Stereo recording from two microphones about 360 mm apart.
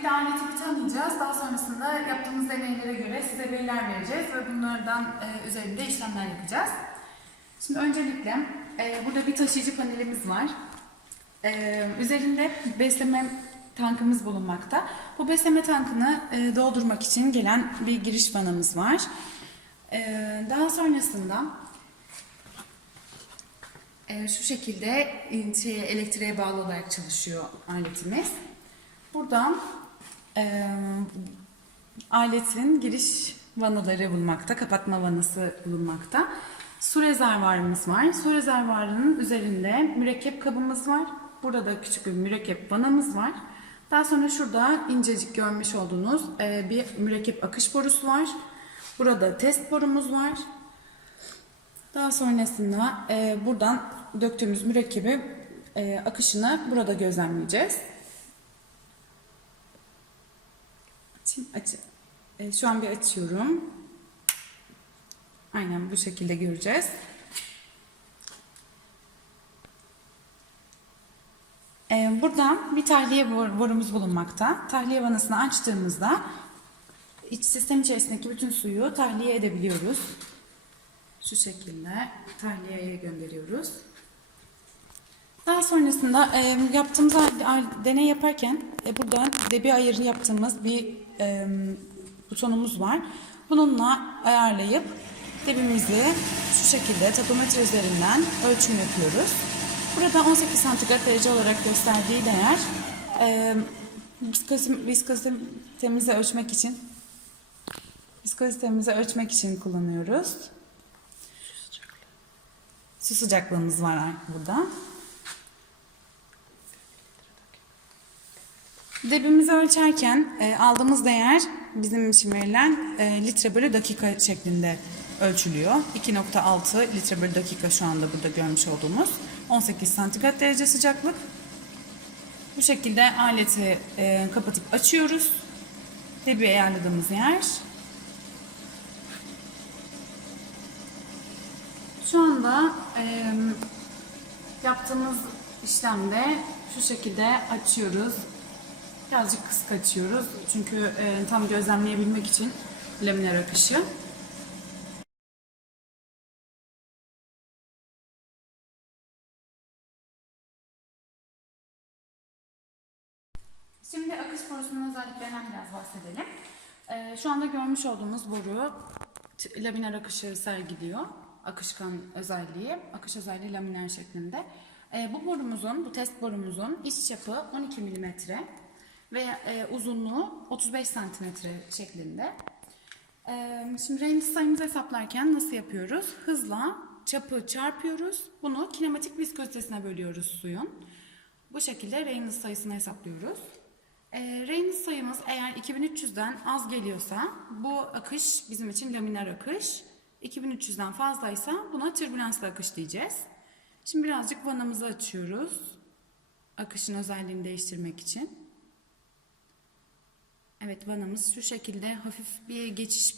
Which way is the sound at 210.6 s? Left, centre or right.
Right.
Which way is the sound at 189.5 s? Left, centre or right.
Centre.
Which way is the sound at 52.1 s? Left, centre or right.
Centre.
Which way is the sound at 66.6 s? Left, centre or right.
Centre.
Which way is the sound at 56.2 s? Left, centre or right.
Centre.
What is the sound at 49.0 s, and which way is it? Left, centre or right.
A woman's voice, centre.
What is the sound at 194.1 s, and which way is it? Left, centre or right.
A woman's voice, centre.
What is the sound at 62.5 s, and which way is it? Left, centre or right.
A woman's voice, centre.